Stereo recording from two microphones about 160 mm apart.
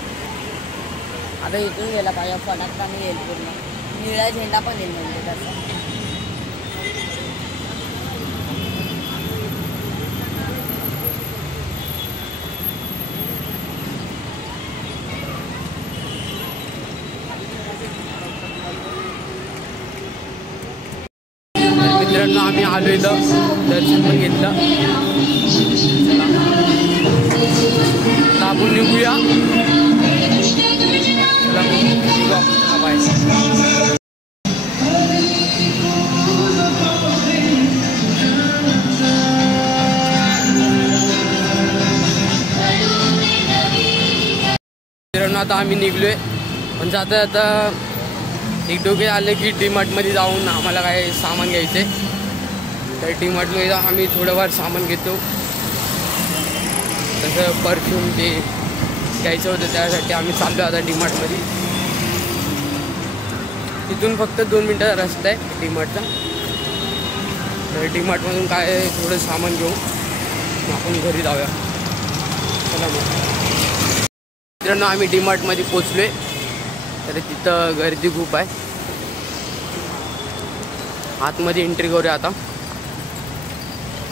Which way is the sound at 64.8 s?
5° right (ahead or behind).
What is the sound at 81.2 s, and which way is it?
Speech, 10° right (ahead or behind).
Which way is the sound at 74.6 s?
5° right (ahead or behind).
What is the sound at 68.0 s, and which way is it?
Speech, 5° right (ahead or behind).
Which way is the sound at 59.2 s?
5° right (ahead or behind).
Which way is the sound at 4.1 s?
50° left (ahead or behind).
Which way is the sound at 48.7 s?
Centre (ahead or behind).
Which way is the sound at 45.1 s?
Centre (ahead or behind).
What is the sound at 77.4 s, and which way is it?
Speech, 10° right (ahead or behind).